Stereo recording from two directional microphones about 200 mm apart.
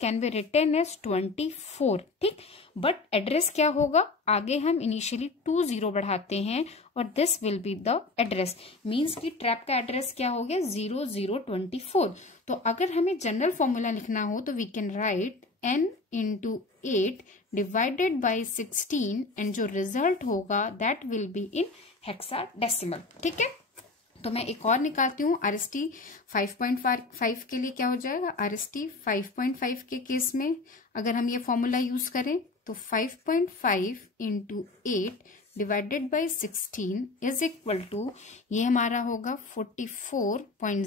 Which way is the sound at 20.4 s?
40° left (ahead or behind).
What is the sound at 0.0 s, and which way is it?
A woman's voice, 35° left (ahead or behind).